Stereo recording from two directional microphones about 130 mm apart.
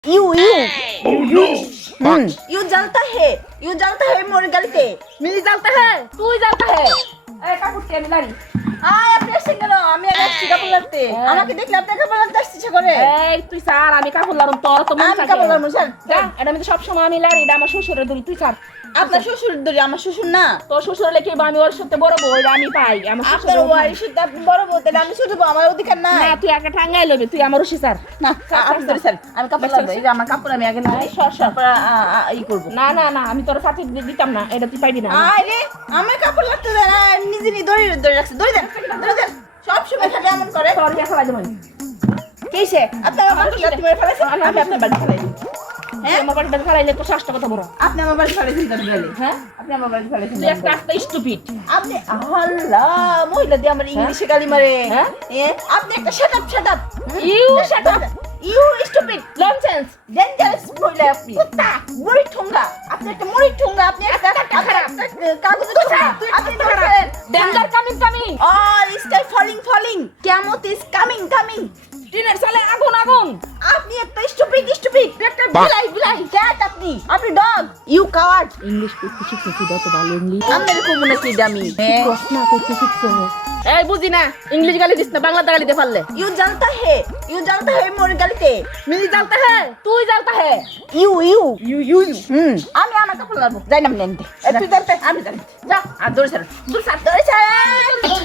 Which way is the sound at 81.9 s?
20° left (ahead or behind).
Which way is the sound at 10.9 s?
25° left (ahead or behind).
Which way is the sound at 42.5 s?
65° left (ahead or behind).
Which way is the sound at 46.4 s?
55° left (ahead or behind).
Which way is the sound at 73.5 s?
25° left (ahead or behind).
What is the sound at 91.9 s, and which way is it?
Speech, 5° left (ahead or behind).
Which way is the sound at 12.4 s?
40° left (ahead or behind).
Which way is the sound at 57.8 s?
25° left (ahead or behind).